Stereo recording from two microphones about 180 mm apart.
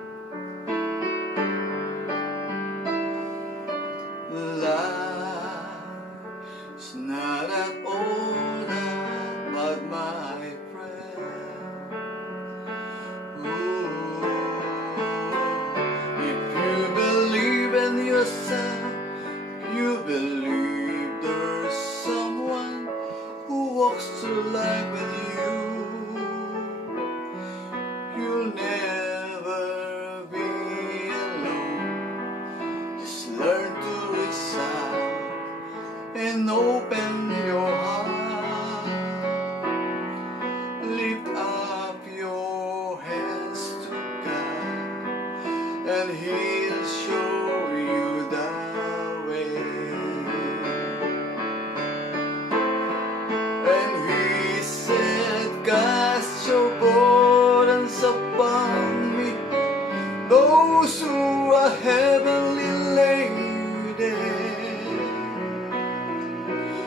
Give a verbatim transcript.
Last night at all about my friend. Ooh, if you believe in yourself, you believe there's someone who walks through life with you. You'll never be alone. Just learn to reach out and open your heart. Lift up your hands to God, and He'll show you the way. And He said, cast your burdens upon me, those who are heavenly laden.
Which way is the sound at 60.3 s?
Centre (ahead or behind).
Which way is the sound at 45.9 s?
Centre (ahead or behind).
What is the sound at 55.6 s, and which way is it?
Music, centre (ahead or behind).